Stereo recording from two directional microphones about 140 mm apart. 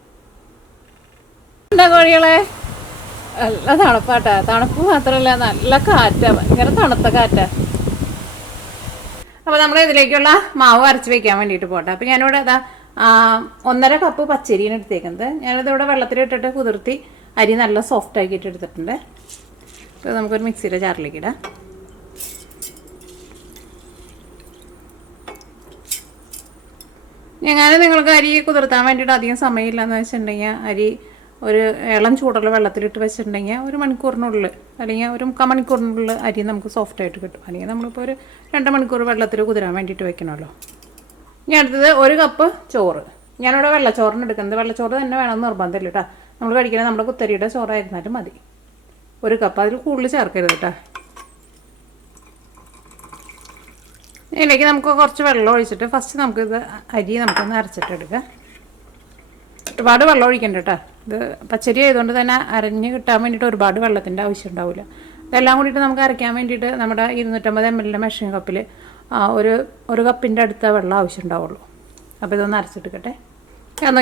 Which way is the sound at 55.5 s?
35° right (ahead or behind).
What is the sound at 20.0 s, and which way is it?
Speech, 35° right (ahead or behind).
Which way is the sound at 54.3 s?
35° right (ahead or behind).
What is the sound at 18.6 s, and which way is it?
Speech, 35° right (ahead or behind).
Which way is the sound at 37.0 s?
35° right (ahead or behind).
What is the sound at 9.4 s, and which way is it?
A woman's voice, 20° right (ahead or behind).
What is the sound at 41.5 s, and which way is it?
A woman's voice, 35° right (ahead or behind).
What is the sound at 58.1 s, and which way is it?
Dishes, 30° right (ahead or behind).